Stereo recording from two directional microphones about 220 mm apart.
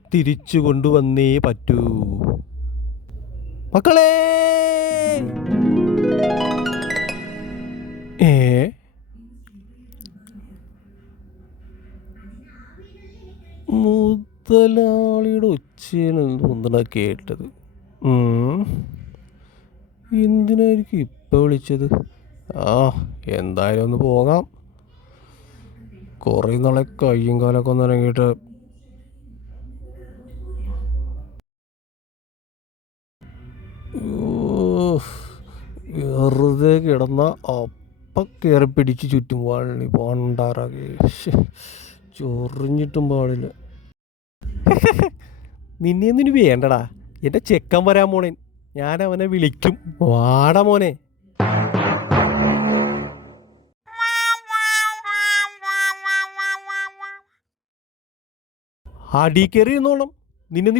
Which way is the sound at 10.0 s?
35° left (ahead or behind).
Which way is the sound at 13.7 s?
25° left (ahead or behind).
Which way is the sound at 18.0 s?
25° left (ahead or behind).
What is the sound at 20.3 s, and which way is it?
A man's voice, 30° left (ahead or behind).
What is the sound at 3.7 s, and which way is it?
Speech, 40° left (ahead or behind).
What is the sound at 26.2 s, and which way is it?
A man's voice, 35° left (ahead or behind).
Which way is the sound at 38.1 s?
35° left (ahead or behind).